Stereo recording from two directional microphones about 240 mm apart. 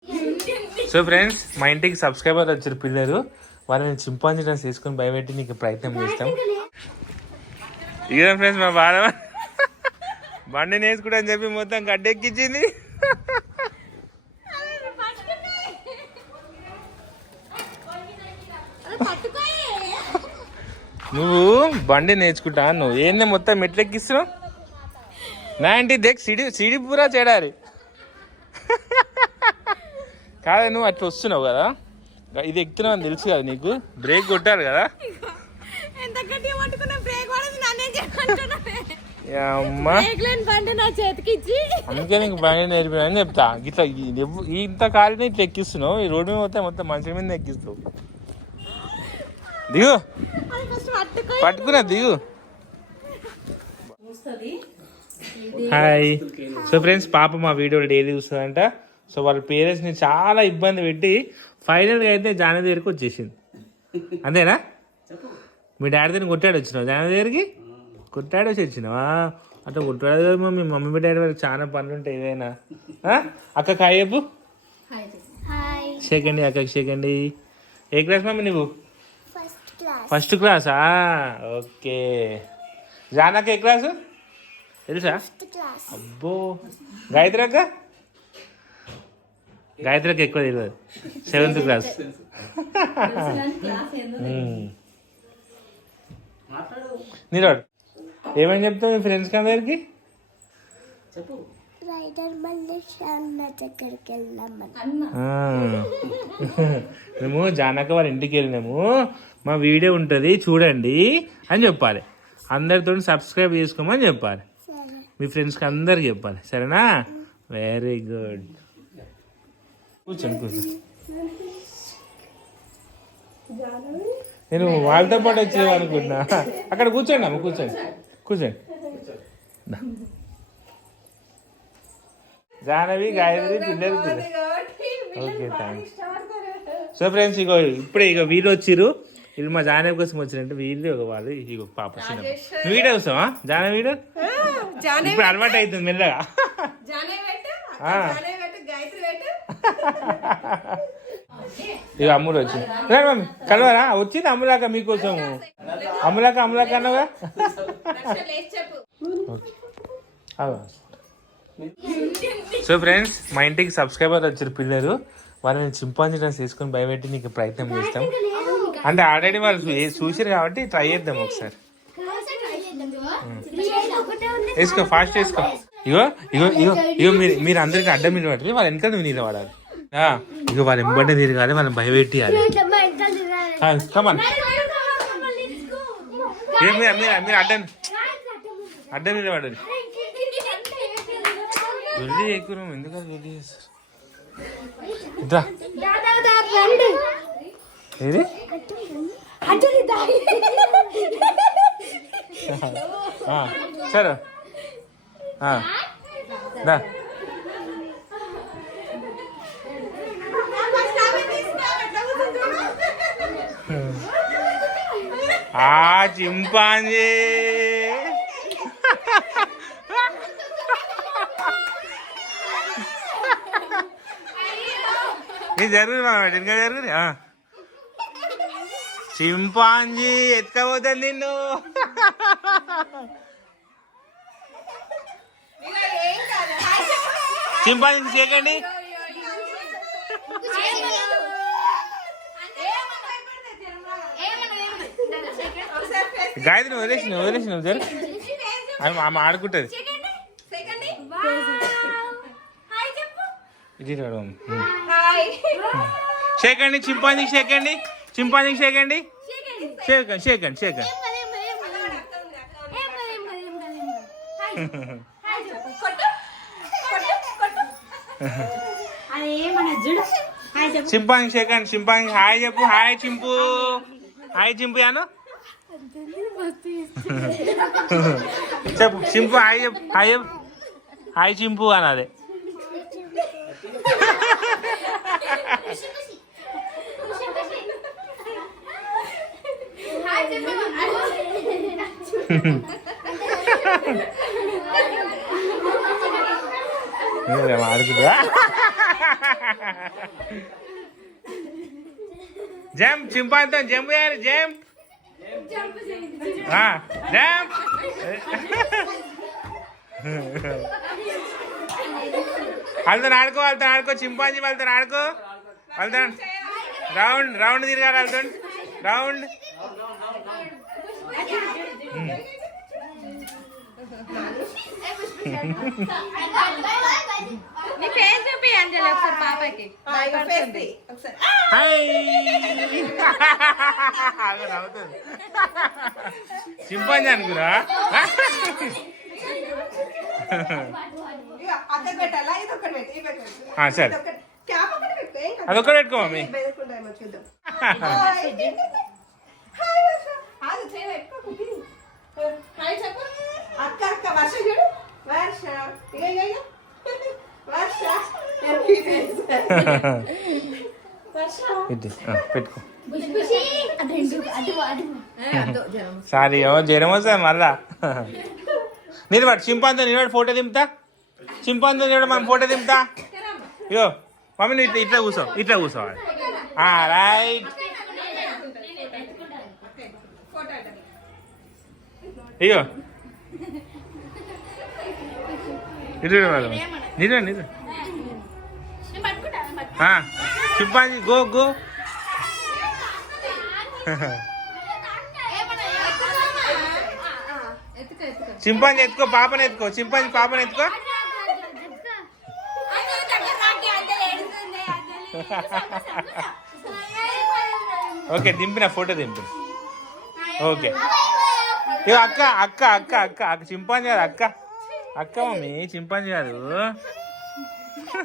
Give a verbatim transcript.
So friends, మా ఇంటికి subscriber వచ్చారు పిల్లలు. వాళ్ళని చింపాంజీ డాన్స్ తీసుకొని భయపెట్టి నీకు ప్రయత్నం చేస్తాం. ఇక ఫ్రెండ్స్, మా బాధ బండిని వేసుకుంటా అని చెప్పి మొత్తం గడ్డెక్కించింది. నువ్వు బండి నేర్చుకుంటా నువ్వు ఏంది మొత్తం మెట్లెక్కిస్తున్నావు. నా అంటే దేక్ సిడి సిడి పూరా చేడారి కాదు. నువ్వు అట్లా వస్తున్నావు కదా, ఇది ఎక్కుతున్నావు అని తెలుసు కదా నీకు. బ్రేక్ కొట్టాలి కదా. అమ్మా అందుకే నీకు బండి నేర్పినా అని చెప్తా. ఇట్లా ఇంత కాలిని ఇట్లా ఎక్కిస్తున్నావు. ఈ రోడ్డు మీద మొత్తం మొత్తం మనుషుల మీద ఎక్కిస్తావు. దిగు, పట్టుకున్నా దిగు. హాయ్. సో ఫ్రెండ్స్, పాప మా వీడియోలో డైలీ చూస్తుందంట. సో వాళ్ళ పేరెంట్స్ని చాలా ఇబ్బంది పెట్టి ఫైనల్గా అయితే జాన దగ్గరికి వచ్చేసింది. అంతేనా? మీ డాడీ దగ్గర కొట్టాడు వచ్చినావు, జాన దగ్గరికి కొట్టాడు వచ్చి వచ్చినావా? అట్లా కొట్టాడు కదా. మీ మమ్మీ మీ డాడీ వరకు చాలా పనులు ఉంటాయి ఏదైనా. అక్క హాయ్ చెప్పు. సెకండ్ అక్కకి సెకండ్. ఏ క్లాస్ మమ్మీ నువ్వు? ఫస్ట్ క్లాసా? ఓకే. జానాక ఏ క్లాసు తెలుసా? అబ్బో. గాయత్రి అక్క? గాయత్రికి ఎక్కువ తెలియదు. Seventh class. నీరాడు ఏమని చెప్తావు మీ ఫ్రెండ్స్కి అందరికి? మేము జానక వాళ్ళ ఇంటికి వెళ్ళినాము, మా వీడియో ఉంటుంది చూడండి అని చెప్పాలి. అందరితో సబ్స్క్రైబ్ చేసుకోమని చెప్పాలి. మీ ఫ్రెండ్స్కి అందరికి చెప్పాలి. సరేనా? Very good. కూర్చోండి కూర్చోండి. నేను వాళ్ళతో పాటు వచ్చేవా అనుకున్నా. అక్కడ కూర్చోండి అమ్మ, కూర్చోండి కూర్చోండి. జాహ్నవి, గాయత్రి పిల్లలు. Okay thanks. సో ఫ్రెండ్స్, ఇగో ఇప్పుడే ఇక వీళ్ళు వచ్చిర్రు. వీళ్ళు మా జాహ్నవి కోసం వచ్చినట్టు వీళ్ళు ఒక వాళ్ళు. ఇగో పాప చిన్న వీడియో వస్తావా జాహ్నవి? వీడియో ఇప్పుడు అలవాటు అవుతుంది మెల్లగా. ఇక అమ్ములు వచ్చింది. మమ్మీ కలవరా? వచ్చింది అమ్ములాక మీకోసం. అమ్ములాక అమ్ములాక అన్నగా. సో ఫ్రెండ్స్, మా ఇంటికి సబ్స్క్రైబర్ వచ్చారు పిల్లలు. వాళ్ళని చింపాంజీ డాన్స్ తీసుకొని భయపెట్టి నీకు ప్రయత్నం చేస్తాం. అంటే ఆల్రెడీ వాళ్ళు చూసారు కాబట్టి ట్రై చేద్దాం ఒకసారి. వేసుకో, ఫాస్ట్ వేసుకో. ఇగో ఇగో ఇగో ఇగో మీరు మీరు అందరికి అడ్డం నిలబడి వాళ్ళ వెనకాల నువ్వు నిలబడాలి. ఇగో వాళ్ళ ఎంబడి తిరగాలి, వాళ్ళని భయపెట్టియాలి. కమాన్. మీరు అడ్డం అడ్డం నిలబడాలి. జల్దీ ఎక్కువ ఎందుకంటే జల్దీ చేస్తారు. ఇద్దా ఏది సరే దా. ఆ చింపాంజీ జరుగుతుంది ఇంకా జరుగుతుంది. చింపాంజీ ఎత్తుకపోతుంది నిన్ను. చింపాంజీ చేయకండి. గాయత్రి వదిలేసిన వదిలేసిన సరే ఆమె ఆడుకుంటుంది. షేకండి chimpanzee షేకండి chimpanzee షేకండి షేకండి షేకండి షేకండి. Chimpanzee షేకండి chimpanzee hi చెప్పు. హాయ్ చింపు హాయ్ చింపు యాను చెప్పు చింపు హాయ్ చెప్పు హాయ్ చెప్పు హాయ్ చింపు అన్నది. ఆడుకుంటా జంప్ చింపాంతో జంప్ చేయాలి. జంప్ జంప్ వాళ్ళతో ఆడుకో వాళ్ళతో ఆడుకో చింపాంజీ వాళ్ళతో ఆడుకో. వాళ్ళతో రౌండ్ రౌండ్ తిరగాలి వాళ్ళతో రౌండ్. చింపాంజీ అనుకురా సరే అదొక్కటి పెట్టుకో మమ్మీ. అక్క అక్క వర్ష చూడు వర్ష వర్ష పెట్టుకో. సారీ జ్వరం వస్తుంది మళ్ళా. నిలబడి చింపాంతో నిలబడి ఫోటో దింపుతా. చింపాంతో నిలబడి మనం ఫోటో దింపుతా. ఇగో మమ్మీ ఇట్లా ఇట్లా కూర్చో ఇట్లా కూర్చోవాలి. రైట్ అయ్యో నిజ నిజ చింపాంజీ గో గో. చింపాంజీ ఎత్తుకో పాపని ఎత్తుకో చింపాంజీ పాపని ఎత్తుకో. Okay దింపిన photo దింపిన. ఓకే అక్క అక్క అక్క అక్క అక్క చింపాంజీ కాదు అక్క అక్క మమ్మీ చింపాంజీ కాదు.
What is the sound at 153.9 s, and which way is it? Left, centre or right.
A woman's voice, centre.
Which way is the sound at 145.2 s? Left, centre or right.
Centre.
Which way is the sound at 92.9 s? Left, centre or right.
Centre.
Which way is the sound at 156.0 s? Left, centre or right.
Centre.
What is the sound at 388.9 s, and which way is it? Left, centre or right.
Chatter, centre.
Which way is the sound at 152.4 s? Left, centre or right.
Centre.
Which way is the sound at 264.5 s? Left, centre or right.
Centre.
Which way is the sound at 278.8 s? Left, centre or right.
Centre.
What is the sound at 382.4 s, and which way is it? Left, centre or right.
Speech, centre.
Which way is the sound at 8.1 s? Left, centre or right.
Centre.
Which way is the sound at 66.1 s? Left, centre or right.
Left.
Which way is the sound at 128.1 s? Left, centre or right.
Centre.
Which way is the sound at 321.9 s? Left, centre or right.
Centre.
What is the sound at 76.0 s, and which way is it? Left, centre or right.
A man's voice, left.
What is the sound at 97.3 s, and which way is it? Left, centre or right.
Speech, centre.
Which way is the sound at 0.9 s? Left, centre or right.
Centre.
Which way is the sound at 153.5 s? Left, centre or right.
Centre.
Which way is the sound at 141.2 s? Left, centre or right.
Centre.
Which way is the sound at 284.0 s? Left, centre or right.
Centre.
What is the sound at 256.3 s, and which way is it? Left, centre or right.
Speech, centre.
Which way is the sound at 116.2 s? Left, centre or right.
Centre.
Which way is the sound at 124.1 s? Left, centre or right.
Centre.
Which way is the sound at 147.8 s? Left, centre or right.
Centre.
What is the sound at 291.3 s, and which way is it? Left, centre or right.
Chuckle, centre.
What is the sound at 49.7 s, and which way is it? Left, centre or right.
Speech, centre.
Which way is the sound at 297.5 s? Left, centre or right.
Centre.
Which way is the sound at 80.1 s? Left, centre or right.
Centre.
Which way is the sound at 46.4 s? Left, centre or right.
Centre.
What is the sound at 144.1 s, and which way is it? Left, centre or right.
Speech, centre.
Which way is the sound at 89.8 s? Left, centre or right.
Centre.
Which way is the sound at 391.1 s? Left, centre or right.
Left.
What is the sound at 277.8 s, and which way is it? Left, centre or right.
Speech, centre.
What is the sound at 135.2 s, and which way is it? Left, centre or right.
Speech, centre.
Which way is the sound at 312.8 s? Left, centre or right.
Centre.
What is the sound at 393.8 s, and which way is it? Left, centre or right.
A child's voice, centre.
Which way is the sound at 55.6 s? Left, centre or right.
Centre.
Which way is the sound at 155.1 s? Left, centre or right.
Centre.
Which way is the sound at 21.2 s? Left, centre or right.
Centre.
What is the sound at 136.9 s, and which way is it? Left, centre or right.
Speech, centre.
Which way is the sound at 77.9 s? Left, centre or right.
Centre.